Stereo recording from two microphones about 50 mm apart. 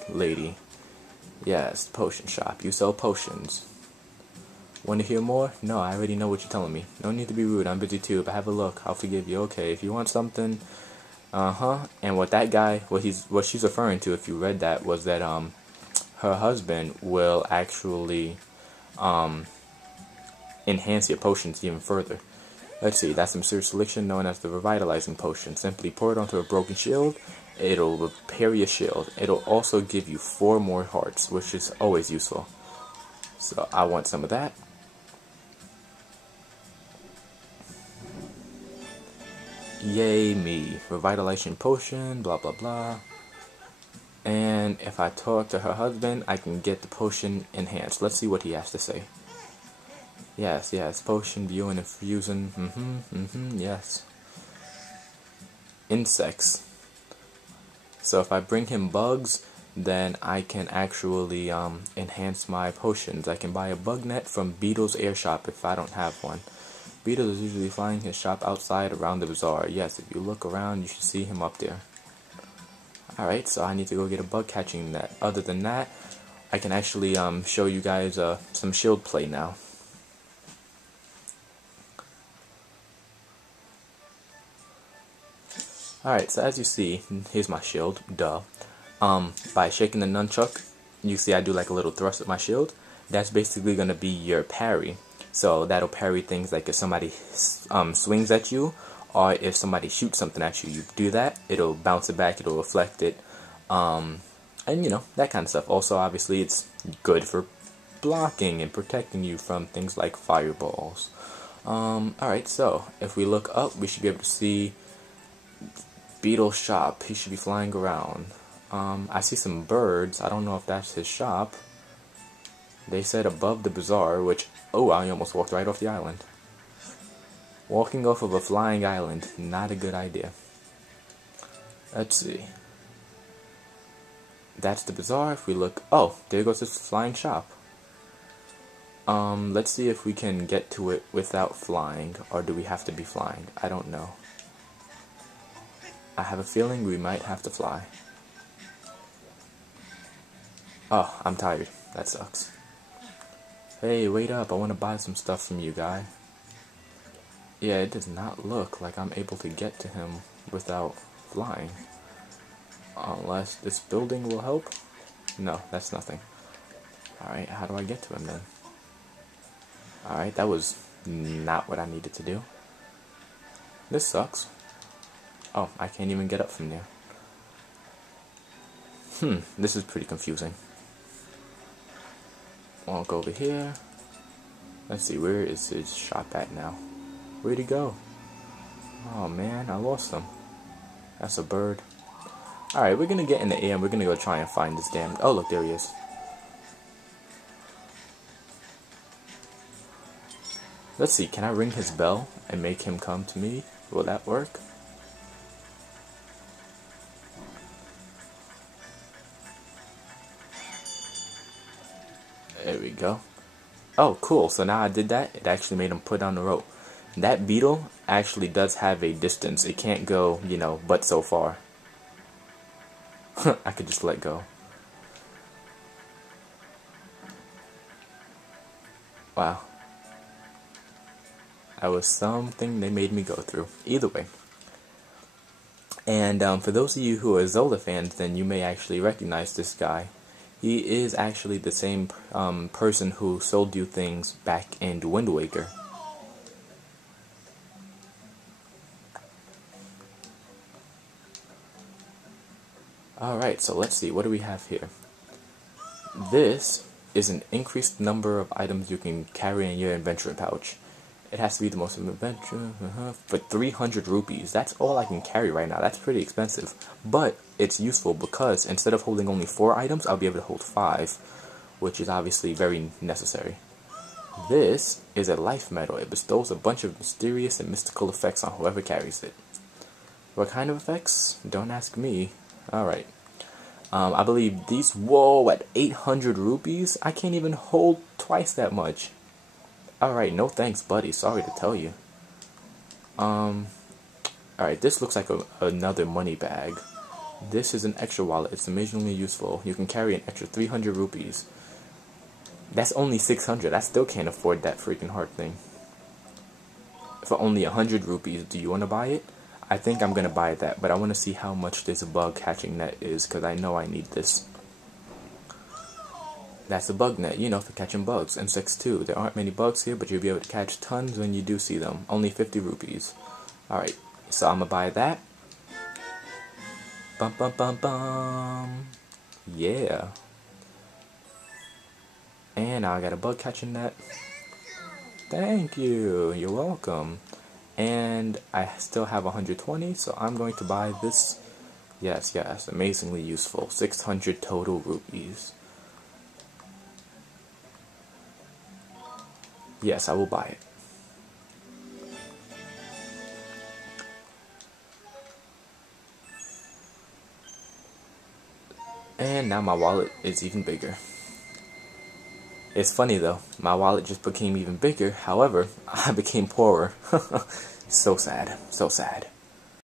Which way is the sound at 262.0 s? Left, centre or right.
Right.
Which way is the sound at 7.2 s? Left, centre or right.
Right.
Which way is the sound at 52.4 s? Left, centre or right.
Right.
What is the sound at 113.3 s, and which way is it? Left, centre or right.
Speech, right.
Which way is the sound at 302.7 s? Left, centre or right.
Right.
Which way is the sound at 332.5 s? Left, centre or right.
Right.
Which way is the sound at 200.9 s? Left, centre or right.
Right.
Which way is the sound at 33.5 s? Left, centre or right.
Right.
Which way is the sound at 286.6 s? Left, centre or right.
Right.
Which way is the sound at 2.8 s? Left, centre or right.
Right.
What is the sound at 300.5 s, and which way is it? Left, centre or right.
Speech, right.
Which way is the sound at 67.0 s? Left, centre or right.
Right.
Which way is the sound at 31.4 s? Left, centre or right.
Right.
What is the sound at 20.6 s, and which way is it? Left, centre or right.
Speech, right.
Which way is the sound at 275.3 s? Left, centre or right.
Right.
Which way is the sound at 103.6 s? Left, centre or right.
Right.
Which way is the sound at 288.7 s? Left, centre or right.
Right.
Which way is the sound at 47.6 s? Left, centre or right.
Right.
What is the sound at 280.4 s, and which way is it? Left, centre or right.
Speech, right.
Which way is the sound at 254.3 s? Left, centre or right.
Right.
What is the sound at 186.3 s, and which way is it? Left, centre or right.
Speech, right.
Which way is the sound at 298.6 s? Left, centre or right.
Right.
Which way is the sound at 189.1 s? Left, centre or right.
Right.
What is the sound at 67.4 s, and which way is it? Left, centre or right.
Speech, right.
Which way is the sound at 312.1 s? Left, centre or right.
Right.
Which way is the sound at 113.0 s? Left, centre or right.
Right.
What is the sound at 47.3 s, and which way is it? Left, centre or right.
Speech, right.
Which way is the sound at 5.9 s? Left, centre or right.
Right.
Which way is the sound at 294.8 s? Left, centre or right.
Right.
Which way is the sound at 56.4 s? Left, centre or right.
Right.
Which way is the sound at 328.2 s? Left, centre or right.
Centre.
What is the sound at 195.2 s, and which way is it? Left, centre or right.
Speech, right.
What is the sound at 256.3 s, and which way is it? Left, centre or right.
Speech, right.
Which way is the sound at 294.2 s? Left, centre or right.
Right.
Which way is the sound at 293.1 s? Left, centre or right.
Right.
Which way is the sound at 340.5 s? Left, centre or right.
Right.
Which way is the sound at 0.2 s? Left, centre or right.
Right.